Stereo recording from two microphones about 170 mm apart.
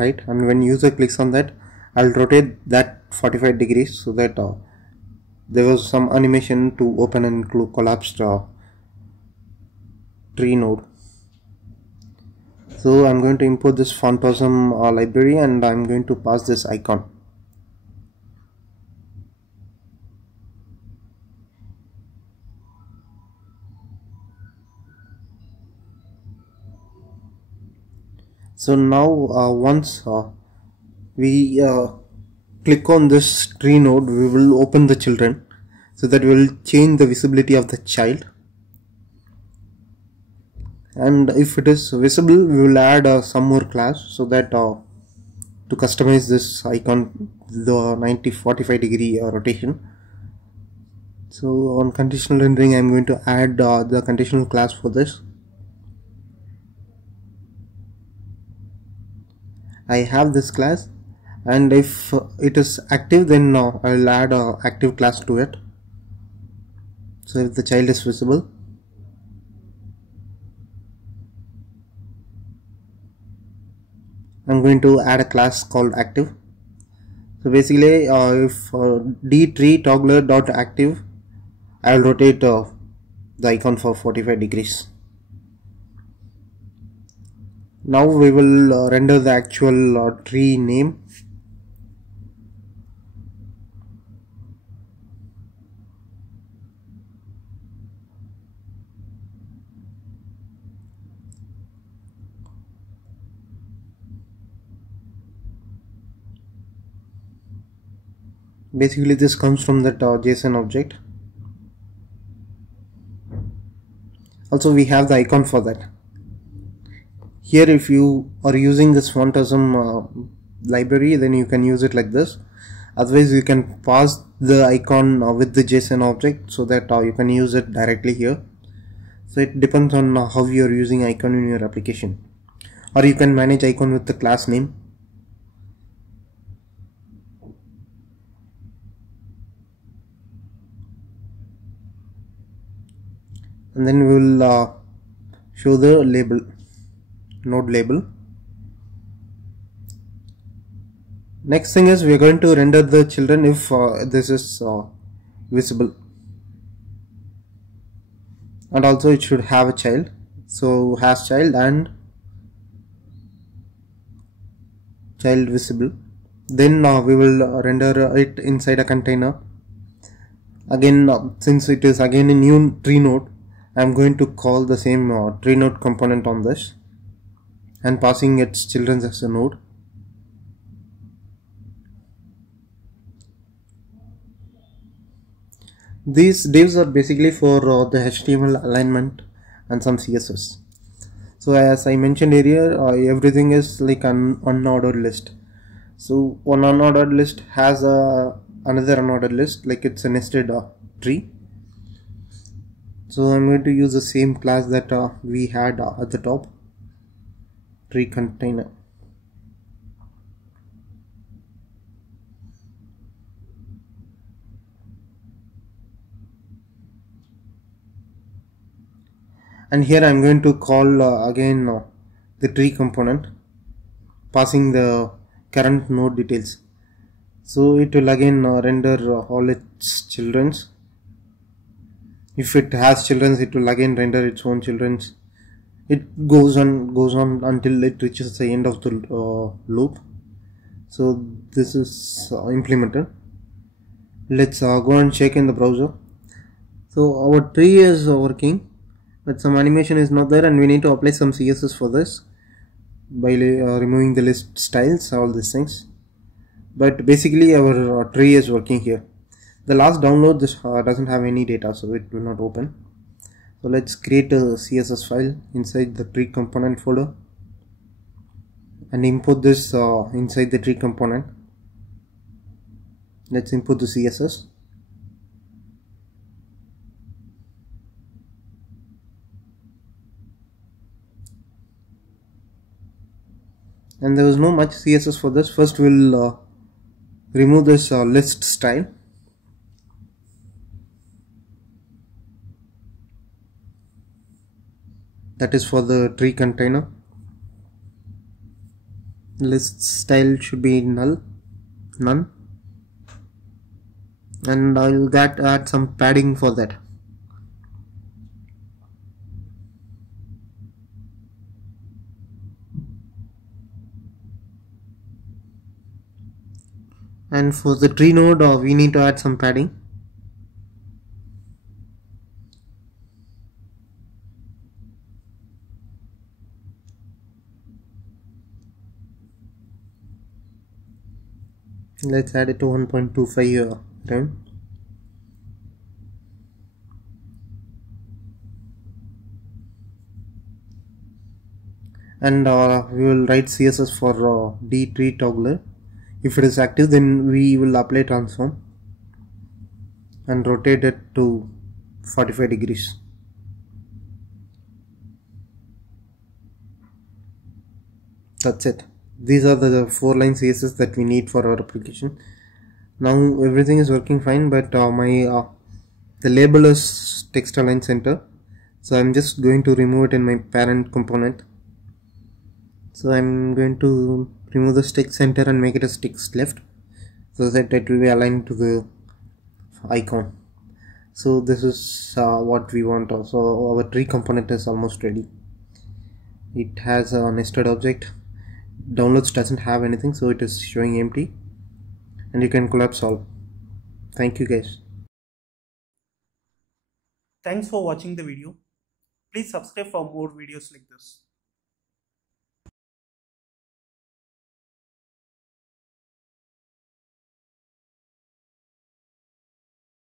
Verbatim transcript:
right? And when user clicks on that, I'll rotate that forty-five degrees so that uh, there was some animation to open and collapsed uh, tree node. So I'm going to import this Phantasm uh, library, and I'm going to pass this icon. So now uh, once uh, we uh, click on this tree node, we will open the children, so that will change the visibility of the child. And if it is visible, we will add uh, some more class, so that uh, to customize this icon, the ninety forty-five degree uh, rotation. So on conditional rendering, I am going to add uh, the conditional class for this. I have this class, and if uh, it is active, then uh, I will add an active class to it. So if the child is visible, I'm going to add a class called active. So basically, uh, if uh, dTreeToggler.active, I will rotate uh, the icon for forty-five degrees. Now we will uh, render the actual uh, tree name. Basically, this comes from that uh, JSON object. Also, we have the icon for that. Here, if you are using this Phantasm uh, library, then you can use it like this. Otherwise, you can pass the icon uh, with the JSON object, so that uh, you can use it directly here. So it depends on uh, how you are using icon in your application. Or you can manage icon with the class name. And then we will uh, show the label. Node label. Next thing is we are going to render the children if uh, this is uh, visible, and also it should have a child. So has child and child visible. Then uh, we will uh, render it inside a container. Again, uh, since it is again a new tree node, I am going to call the same uh, tree node component on this, and passing its children as a node. These divs are basically for uh, the H T M L alignment and some C S S. So as I mentioned earlier, uh, everything is like an unordered list. So one unordered list has a another unordered list, like it's a nested uh, tree. So I'm going to use the same class that uh, we had uh, at the top. Tree container. and here I am going to call uh, again uh, the tree component, passing the current node details. So it will again uh, render uh, all its children's. If it has children's, it will again render its own children's. It goes on goes on until it reaches the end of the uh, loop. So this is uh, implemented. Let's uh, go and check in the browser. So our tree is uh, working, but some animation is not there, and we need to apply some C S S for this by uh, removing the list styles, all these things. But basically our uh, tree is working here. The last download, this uh, doesn't have any data, so it will not open. So let's create a C S S file inside the tree component folder and import this uh, inside the tree component. Let's import the C S S. And there was no much C S S for this. First we'll uh, remove this uh, list style. That is for the tree container. List style should be null, none, and I will that add some padding for that. And for the tree node, uh, we need to add some padding. Let's add it to one point two five uh, rem. And uh, we will write C S S for uh, D tree toggler. If it is active, then we will apply transform and rotate it to forty-five degrees. That's it. These are the four line C S S that we need for our application. Now everything is working fine, but uh, my uh, the label is text align center, so I'm just going to remove it in my parent component. So I'm going to remove the text center and make it as text left, so that it will be aligned to the icon. So this is uh, what we want. Also, our tree component is almost ready. It has a nested object. Downloads doesn't have anything, so it is showing empty, and you can collapse all. Thank you guys. Thanks for watching the video. Please subscribe for more videos like this.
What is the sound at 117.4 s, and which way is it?
Speech, 50° right (ahead or behind).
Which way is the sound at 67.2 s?
55° right (ahead or behind).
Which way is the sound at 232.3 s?
50° right (ahead or behind).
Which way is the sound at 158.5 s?
55° right (ahead or behind).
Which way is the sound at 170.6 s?
55° right (ahead or behind).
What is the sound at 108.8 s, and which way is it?
Speech, 50° right (ahead or behind).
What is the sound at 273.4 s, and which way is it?
Speech, 55° right (ahead or behind).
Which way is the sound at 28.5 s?
45° right (ahead or behind).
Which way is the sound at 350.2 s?
55° right (ahead or behind).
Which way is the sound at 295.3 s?
60° right (ahead or behind).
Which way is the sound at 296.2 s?
60° right (ahead or behind).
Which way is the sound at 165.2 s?
55° right (ahead or behind).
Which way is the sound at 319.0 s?
65° right (ahead or behind).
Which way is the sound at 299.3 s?
70° right (ahead or behind).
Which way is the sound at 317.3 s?
70° right (ahead or behind).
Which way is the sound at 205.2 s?
55° right (ahead or behind).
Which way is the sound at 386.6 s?
55° right (ahead or behind).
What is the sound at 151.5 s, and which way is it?
Speech, 55° right (ahead or behind).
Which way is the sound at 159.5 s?
55° right (ahead or behind).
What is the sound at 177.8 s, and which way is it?
Speech, 55° right (ahead or behind).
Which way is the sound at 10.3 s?
45° right (ahead or behind).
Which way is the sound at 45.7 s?
50° right (ahead or behind).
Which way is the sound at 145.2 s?
50° right (ahead or behind).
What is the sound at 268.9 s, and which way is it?
Speech, 50° right (ahead or behind).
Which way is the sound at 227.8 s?
50° right (ahead or behind).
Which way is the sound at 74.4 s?
50° right (ahead or behind).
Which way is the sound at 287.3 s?
55° right (ahead or behind).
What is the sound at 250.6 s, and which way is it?
Speech, 65° right (ahead or behind).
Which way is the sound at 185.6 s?
55° right (ahead or behind).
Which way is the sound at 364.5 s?
60° right (ahead or behind).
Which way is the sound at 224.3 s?
50° right (ahead or behind).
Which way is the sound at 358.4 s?
60° right (ahead or behind).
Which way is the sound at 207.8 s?
55° right (ahead or behind).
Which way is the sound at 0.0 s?
50° right (ahead or behind).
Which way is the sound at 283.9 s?
55° right (ahead or behind).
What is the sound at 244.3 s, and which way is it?
Speech, 50° right (ahead or behind).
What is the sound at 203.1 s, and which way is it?
Speech, 55° right (ahead or behind).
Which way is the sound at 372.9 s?
70° right (ahead or behind).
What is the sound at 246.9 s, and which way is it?
Speech, 65° right (ahead or behind).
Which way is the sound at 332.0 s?
60° right (ahead or behind).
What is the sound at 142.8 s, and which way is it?
Clicking, 55° right (ahead or behind).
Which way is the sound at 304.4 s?
65° right (ahead or behind).